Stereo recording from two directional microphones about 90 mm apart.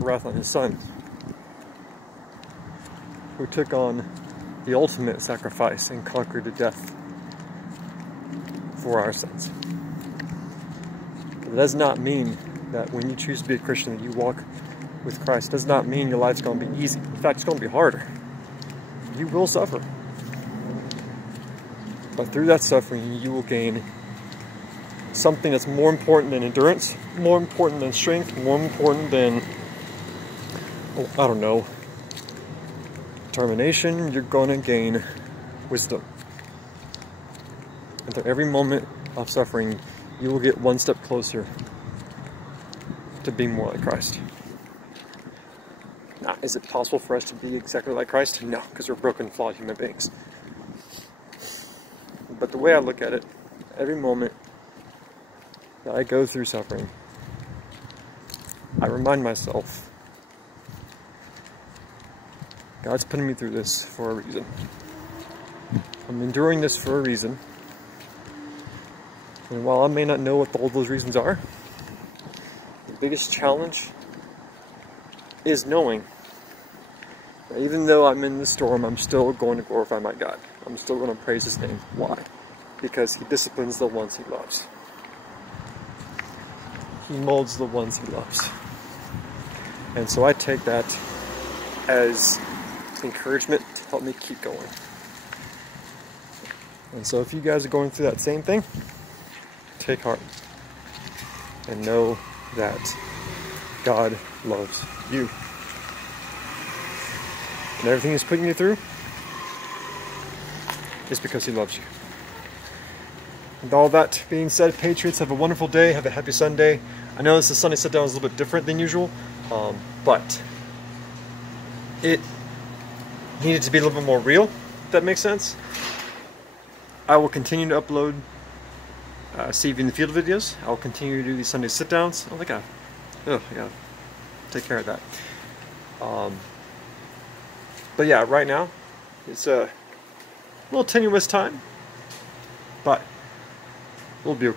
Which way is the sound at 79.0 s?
20° right (ahead or behind).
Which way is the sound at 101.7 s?
35° right (ahead or behind).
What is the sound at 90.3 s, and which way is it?
Speech, 25° right (ahead or behind).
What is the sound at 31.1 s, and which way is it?
Speech, 35° right (ahead or behind).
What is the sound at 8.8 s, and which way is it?
Speech, 30° right (ahead or behind).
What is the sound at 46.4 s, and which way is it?
Speech, 30° right (ahead or behind).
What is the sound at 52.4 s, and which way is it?
Speech, 25° right (ahead or behind).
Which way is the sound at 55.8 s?
35° right (ahead or behind).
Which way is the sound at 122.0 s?
10° right (ahead or behind).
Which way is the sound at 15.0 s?
35° right (ahead or behind).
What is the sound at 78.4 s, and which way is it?
Speech, 20° right (ahead or behind).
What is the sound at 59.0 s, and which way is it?
Speech, 25° right (ahead or behind).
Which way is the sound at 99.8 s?
20° right (ahead or behind).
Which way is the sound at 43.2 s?
15° right (ahead or behind).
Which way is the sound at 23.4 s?
25° right (ahead or behind).